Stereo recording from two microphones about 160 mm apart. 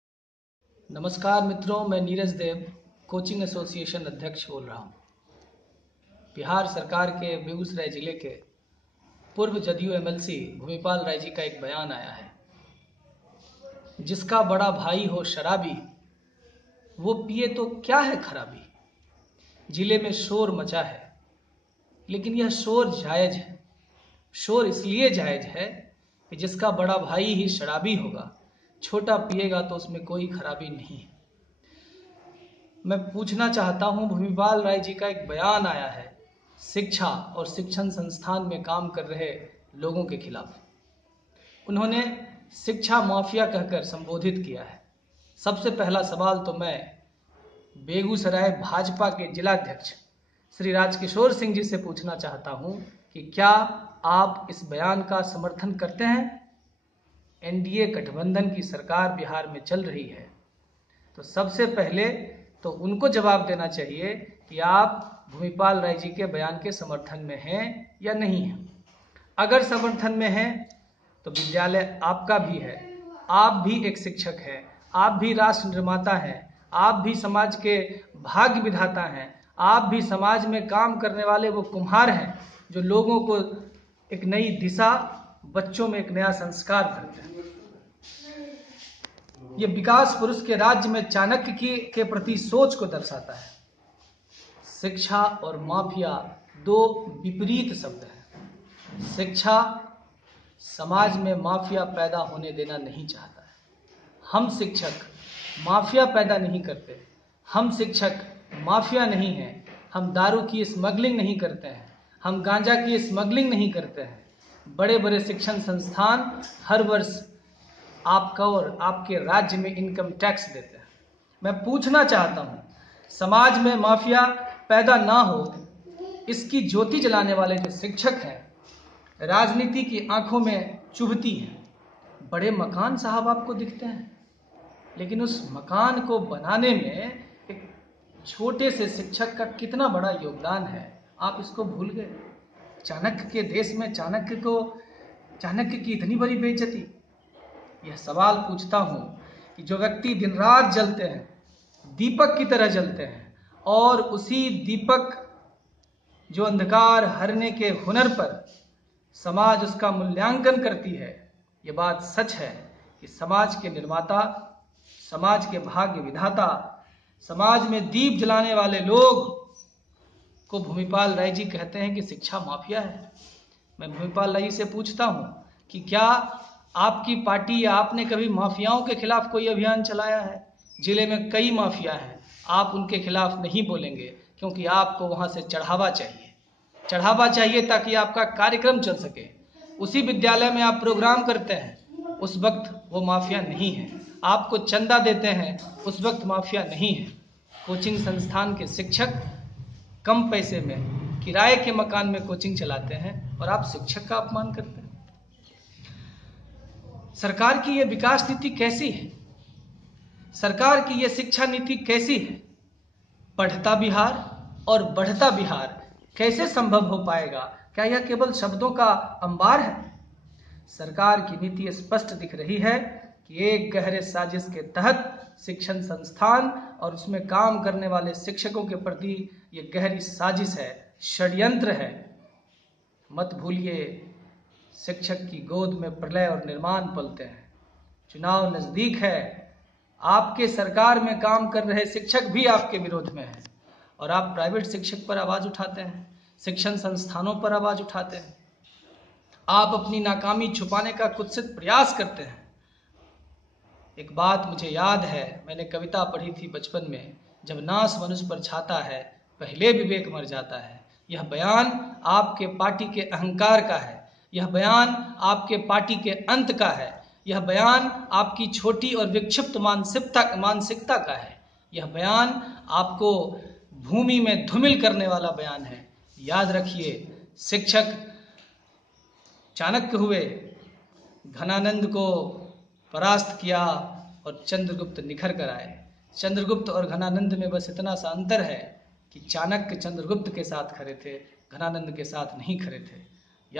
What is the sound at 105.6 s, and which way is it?
A man's voice, 10° right (ahead or behind).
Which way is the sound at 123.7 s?
5° right (ahead or behind).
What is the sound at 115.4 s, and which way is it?
A man's voice, 10° right (ahead or behind).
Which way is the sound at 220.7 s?
10° right (ahead or behind).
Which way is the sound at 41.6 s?
5° right (ahead or behind).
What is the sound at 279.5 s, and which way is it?
A man's voice, centre (ahead or behind).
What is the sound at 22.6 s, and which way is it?
A man's voice, 5° right (ahead or behind).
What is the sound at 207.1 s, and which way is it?
A man's voice, 5° right (ahead or behind).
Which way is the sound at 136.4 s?
30° right (ahead or behind).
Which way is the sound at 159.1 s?
5° right (ahead or behind).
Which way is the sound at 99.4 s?
10° right (ahead or behind).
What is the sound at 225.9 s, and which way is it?
Speech, 5° right (ahead or behind).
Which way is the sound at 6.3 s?
5° right (ahead or behind).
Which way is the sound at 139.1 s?
10° right (ahead or behind).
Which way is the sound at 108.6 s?
5° right (ahead or behind).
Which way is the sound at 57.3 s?
10° right (ahead or behind).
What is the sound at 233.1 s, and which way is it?
A man's voice, 10° right (ahead or behind).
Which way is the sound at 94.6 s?
10° right (ahead or behind).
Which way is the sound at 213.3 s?
5° right (ahead or behind).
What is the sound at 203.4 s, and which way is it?
A man's voice, 10° right (ahead or behind).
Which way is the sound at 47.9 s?
5° right (ahead or behind).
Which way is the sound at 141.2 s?
10° right (ahead or behind).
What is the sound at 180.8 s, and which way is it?
A man's voice, 10° right (ahead or behind).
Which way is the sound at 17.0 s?
5° right (ahead or behind).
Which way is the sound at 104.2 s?
10° right (ahead or behind).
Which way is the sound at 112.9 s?
5° right (ahead or behind).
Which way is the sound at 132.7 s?
10° right (ahead or behind).